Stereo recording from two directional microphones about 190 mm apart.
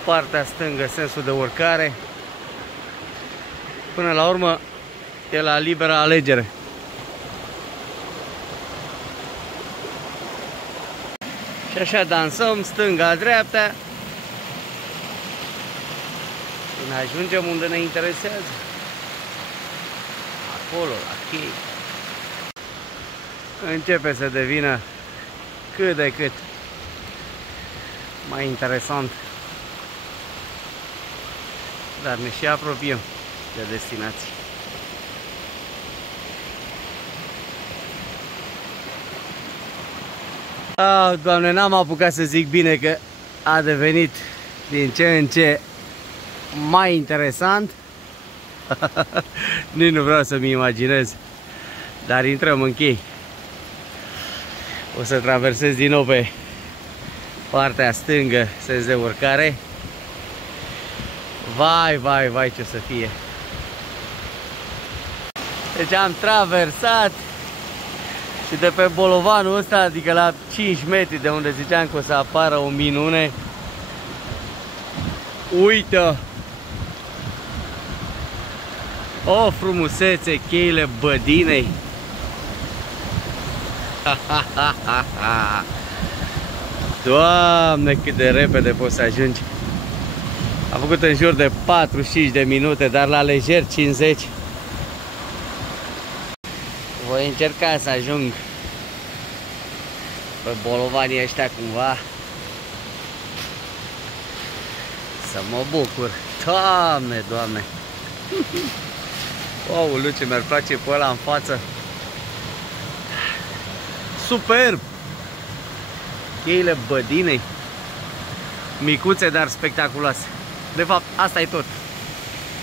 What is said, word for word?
partea stângă, sensul de urcare. Până la urmă e la liberă alegere. Și așa dansăm stânga-dreapta până ajungem unde ne interesează. Acolo, la chei. Începe să devină cât de cât mai interesant. Dar ne și apropiem de destinație. Ah, Doamne, n-am apucat să zic bine că a devenit din ce în ce mai interesant. Nici nu vreau să-mi imaginez. Dar intrăm în chei. O să traversez din nou pe partea stângă, sens de urcare. Vai, vai, vai, ce să fie. Deci am traversat și de pe bolovanul ăsta, adică la cinci metri de unde ziceam că o să apară o minune, uită o frumusețe, cheile Bădinei. Doamne, cât de repede poți să ajungi. Am făcut în jur de patruzeci și cinci de minute, dar la lejer cincizeci. Voi încerca să ajung pe bolovanii ăștia cumva, să mă bucur. Doamne, Doamne. Aoleu, ce mi-ar place pe ăla în față. Superb! Cheile Bădinei. Micuțe, dar spectaculoase. De fapt, asta e tot.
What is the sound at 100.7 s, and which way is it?
Speech, centre (ahead or behind).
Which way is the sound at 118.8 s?
15° left (ahead or behind).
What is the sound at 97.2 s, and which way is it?
Speech, 5° left (ahead or behind).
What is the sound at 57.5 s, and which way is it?
Speech, 5° left (ahead or behind).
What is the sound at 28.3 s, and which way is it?
Speech, 5° left (ahead or behind).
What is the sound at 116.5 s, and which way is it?
Speech, 25° left (ahead or behind).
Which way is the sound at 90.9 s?
5° left (ahead or behind).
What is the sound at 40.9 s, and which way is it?
Speech, 10° left (ahead or behind).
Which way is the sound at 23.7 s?
10° left (ahead or behind).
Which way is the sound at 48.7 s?
15° left (ahead or behind).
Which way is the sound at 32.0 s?
Centre (ahead or behind).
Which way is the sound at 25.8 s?
10° left (ahead or behind).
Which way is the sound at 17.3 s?
5° right (ahead or behind).